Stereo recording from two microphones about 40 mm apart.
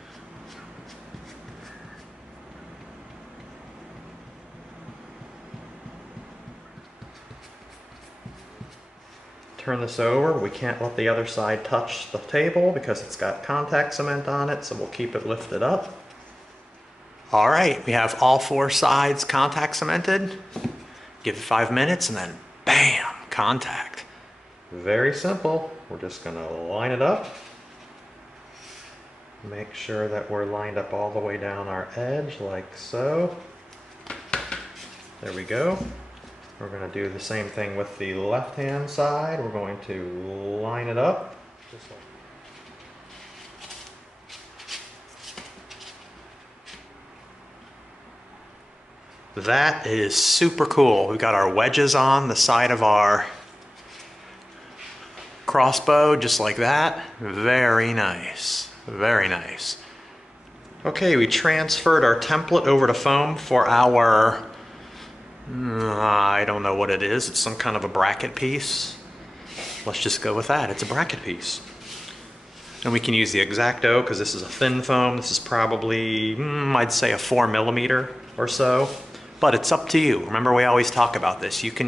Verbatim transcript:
Turn this over. We can't let the other side touch the table because it's got contact cement on it, so we'll keep it lifted up. All right, we have all four sides contact cemented. Give it five minutes and then bam, contact. Very simple. We're just gonna line it up. Make sure that we're lined up all the way down our edge like so. There we go. We're going to do the same thing with the left-hand side. We're going to line it up. Just like that is super cool. We've got our wedges on the side of our crossbow, just like that. Very nice. Very nice. Okay, we transferred our template over to foam for our Uh, I don't know what it is. It's some kind of a bracket piece. Let's just go with that. It's a bracket piece. And we can use the X-Acto because this is a thin foam. This is probably, mm, I'd say a four millimeter or so. But it's up to you. Remember, we always talk about this. You can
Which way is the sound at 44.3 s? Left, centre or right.
Centre.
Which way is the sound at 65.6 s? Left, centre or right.
Centre.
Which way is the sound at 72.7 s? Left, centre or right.
Centre.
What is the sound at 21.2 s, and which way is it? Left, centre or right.
Speech, centre.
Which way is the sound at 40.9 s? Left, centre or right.
Centre.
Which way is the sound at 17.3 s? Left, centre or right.
Centre.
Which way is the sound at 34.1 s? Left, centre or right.
Left.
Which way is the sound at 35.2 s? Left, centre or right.
Centre.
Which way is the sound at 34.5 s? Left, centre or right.
Left.